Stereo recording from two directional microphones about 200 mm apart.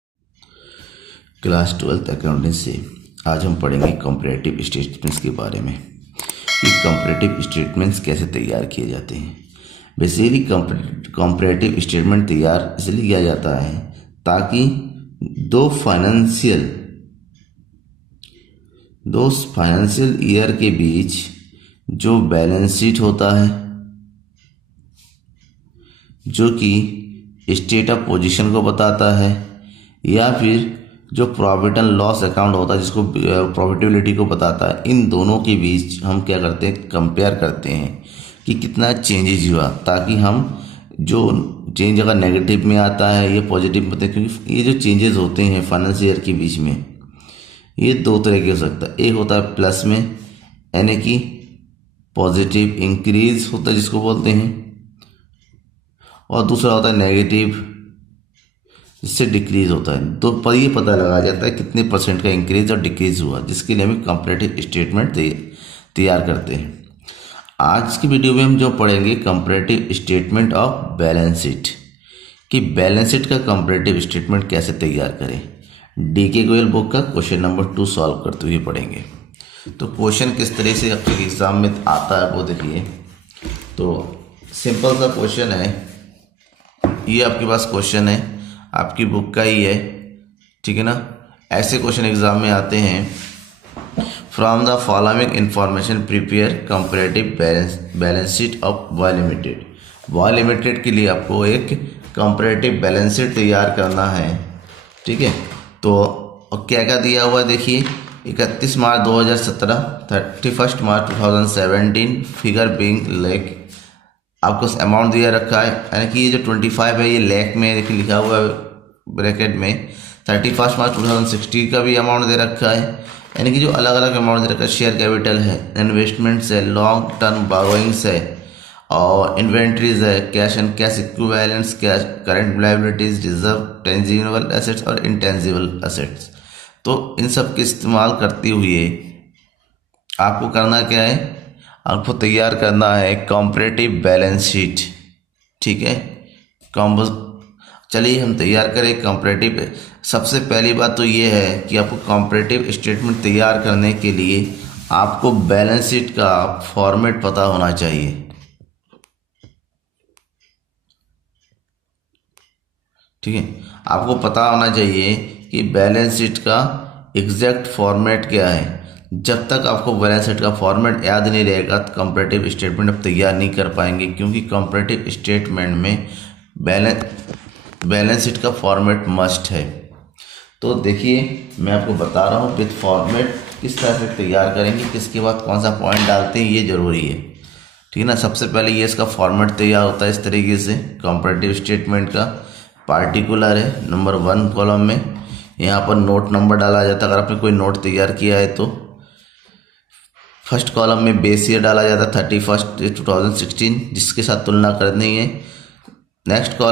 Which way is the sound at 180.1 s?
30° left (ahead or behind).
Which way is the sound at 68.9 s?
30° left (ahead or behind).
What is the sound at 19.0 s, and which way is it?
Speech, 35° left (ahead or behind).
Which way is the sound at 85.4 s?
30° left (ahead or behind).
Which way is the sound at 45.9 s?
35° left (ahead or behind).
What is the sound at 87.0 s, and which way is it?
Speech, 15° left (ahead or behind).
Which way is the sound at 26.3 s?
30° left (ahead or behind).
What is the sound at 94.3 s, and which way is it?
A man's voice, 10° left (ahead or behind).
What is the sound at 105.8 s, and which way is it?
A man's voice, 20° left (ahead or behind).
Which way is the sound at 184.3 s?
30° left (ahead or behind).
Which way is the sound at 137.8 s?
15° left (ahead or behind).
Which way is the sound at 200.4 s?
20° left (ahead or behind).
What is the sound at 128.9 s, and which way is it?
A man's voice, 20° left (ahead or behind).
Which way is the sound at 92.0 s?
20° left (ahead or behind).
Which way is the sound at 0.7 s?
25° left (ahead or behind).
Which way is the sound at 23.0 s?
35° left (ahead or behind).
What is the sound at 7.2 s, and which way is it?
Speech, 30° left (ahead or behind).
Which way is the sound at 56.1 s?
35° left (ahead or behind).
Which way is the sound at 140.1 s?
15° left (ahead or behind).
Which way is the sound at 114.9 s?
10° left (ahead or behind).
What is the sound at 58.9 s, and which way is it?
Speech, 30° left (ahead or behind).